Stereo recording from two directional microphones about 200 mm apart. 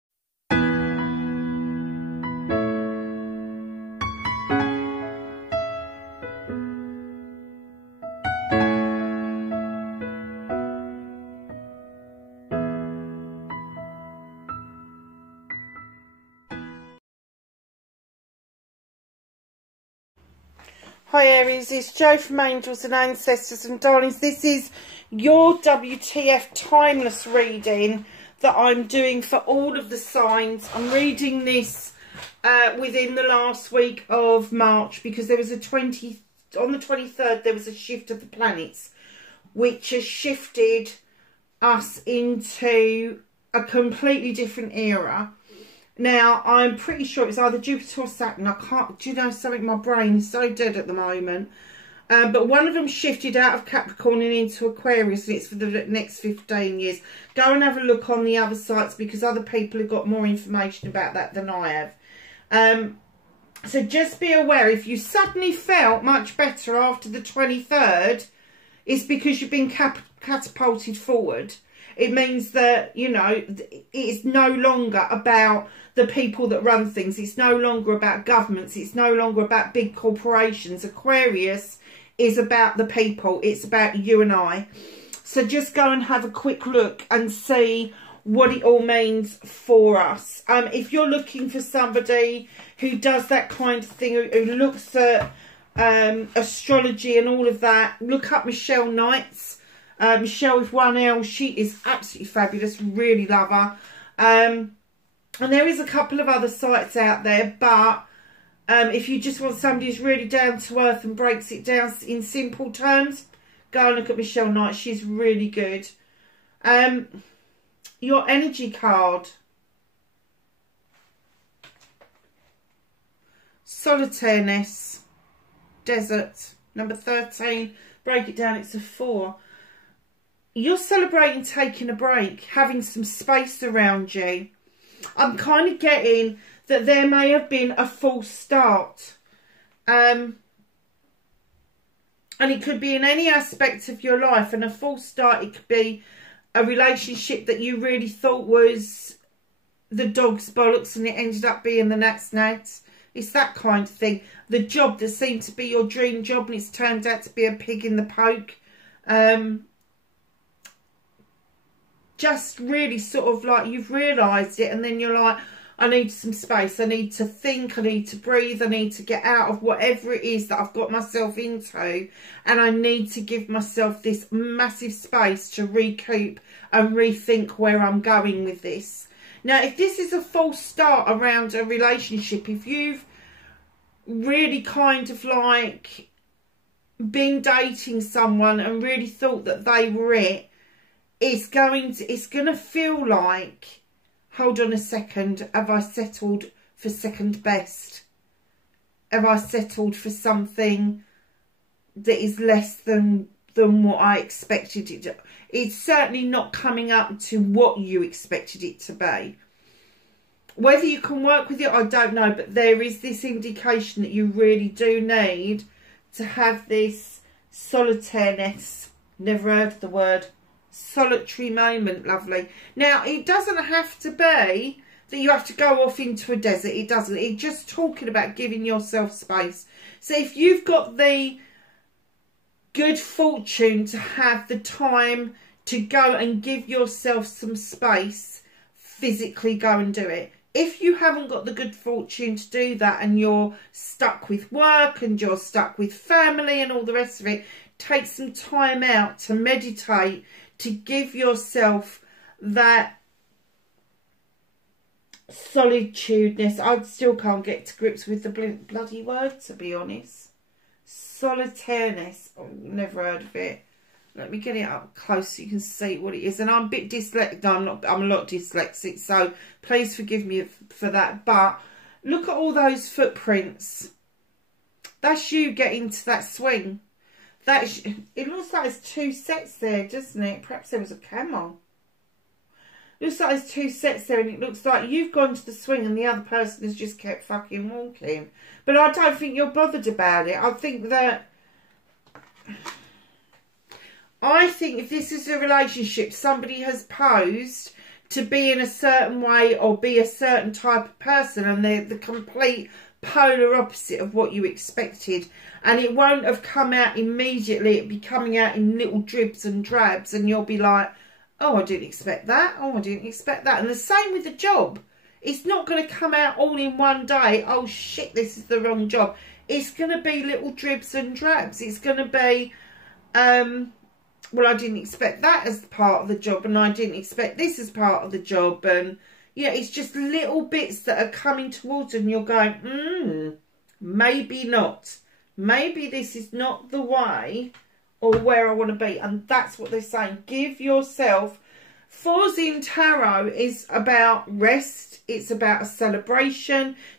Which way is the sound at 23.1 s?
15° left (ahead or behind).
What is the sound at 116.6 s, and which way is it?
A woman's voice, 45° left (ahead or behind).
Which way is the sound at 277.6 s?
45° left (ahead or behind).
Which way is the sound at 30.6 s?
40° left (ahead or behind).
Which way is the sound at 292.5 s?
40° left (ahead or behind).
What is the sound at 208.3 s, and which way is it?
Speech, 50° left (ahead or behind).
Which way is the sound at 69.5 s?
45° left (ahead or behind).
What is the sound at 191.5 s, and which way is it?
Speech, 50° left (ahead or behind).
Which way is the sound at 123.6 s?
50° left (ahead or behind).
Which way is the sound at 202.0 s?
50° left (ahead or behind).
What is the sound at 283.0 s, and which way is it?
A woman's voice, 40° left (ahead or behind).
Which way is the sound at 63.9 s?
40° left (ahead or behind).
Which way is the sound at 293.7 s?
50° left (ahead or behind).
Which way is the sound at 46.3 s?
40° left (ahead or behind).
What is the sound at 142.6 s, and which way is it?
Speech, 50° left (ahead or behind).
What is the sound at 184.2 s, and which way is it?
A woman's voice, 50° left (ahead or behind).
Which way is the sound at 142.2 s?
50° left (ahead or behind).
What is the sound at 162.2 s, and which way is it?
A woman's voice, 50° left (ahead or behind).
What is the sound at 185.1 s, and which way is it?
Speech, 50° left (ahead or behind).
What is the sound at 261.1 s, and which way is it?
Speech, 40° left (ahead or behind).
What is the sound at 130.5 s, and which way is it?
A woman's voice, 45° left (ahead or behind).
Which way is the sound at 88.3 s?
45° left (ahead or behind).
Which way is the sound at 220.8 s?
45° left (ahead or behind).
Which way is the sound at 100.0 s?
40° left (ahead or behind).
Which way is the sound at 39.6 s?
45° left (ahead or behind).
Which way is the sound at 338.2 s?
40° left (ahead or behind).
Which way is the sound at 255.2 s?
40° left (ahead or behind).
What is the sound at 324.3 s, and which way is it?
Speech, 50° left (ahead or behind).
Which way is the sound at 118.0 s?
45° left (ahead or behind).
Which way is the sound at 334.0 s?
50° left (ahead or behind).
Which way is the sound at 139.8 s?
50° left (ahead or behind).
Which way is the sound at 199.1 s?
50° left (ahead or behind).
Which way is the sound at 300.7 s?
50° left (ahead or behind).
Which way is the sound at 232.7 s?
50° left (ahead or behind).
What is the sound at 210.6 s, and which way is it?
Speech, 50° left (ahead or behind).